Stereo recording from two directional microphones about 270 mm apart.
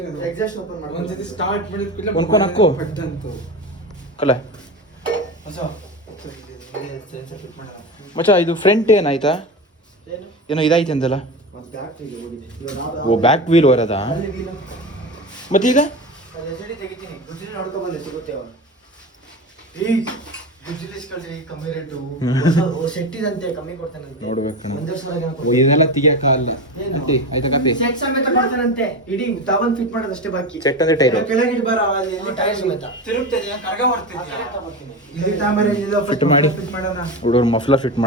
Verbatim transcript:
exhaust open ಮಾಡಿ ಒಂದ್ಸತಿ start ಮಾಡಿದ್ಕಿಲ್ಲ ಒಂದು ಹಾಕು ಪಡ್ದಂತು ಕಲ ಮಚ್ಚಾ ಮಚ್ಚಾ ಇದು ಫ್ರಂಟ್ ಏನಾಯ್ತಾ ಏನೋ ಇದಾಯ್ತು ಅಂತಲ್ಲ ಓ ಬ್ಯಾಕ್ ವೀಲ್ ಹೊರದ ಮತ್ತೆ ಈಗ ಇದೆಲ್ಲ ತೆಗಿಯಕ್ಕಲ್ಲ ಆಯ್ತಾ ಕತೆ ಸೆಟ್ ಸಮೇತ ಕೊಡ್ತಾನಂತೆ ಇಡೀ ತಾವನ್ ಫಿಟ್ ಮಾಡೋದಷ್ಟೇ ಬಾಕಿ ಸೆಟ್ ಅಂದ್ರೆ ಟೈರ್ ಕೆಳಗೆ ಬರ ಅಲ್ಲಿ ಟೈರ್ ಸಮೇತ ತಿರುಗ್ತದೆ ಕರ್ಗ ಮಾಡ್ತಿದ್ಯಾ ಇಲ್ಲಿ ತಾಮರೆ ಫಿಟ್ ಮಾಡಿ ಫಿಟ್ ಮಾಡೋಣ ಹುಡುಗರು ಮಫ್ಲರ್ ಫಿಟ್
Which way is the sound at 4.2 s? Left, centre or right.
Centre.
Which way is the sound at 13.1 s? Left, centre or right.
Left.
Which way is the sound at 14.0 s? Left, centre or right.
Centre.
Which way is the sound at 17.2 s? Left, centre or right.
Centre.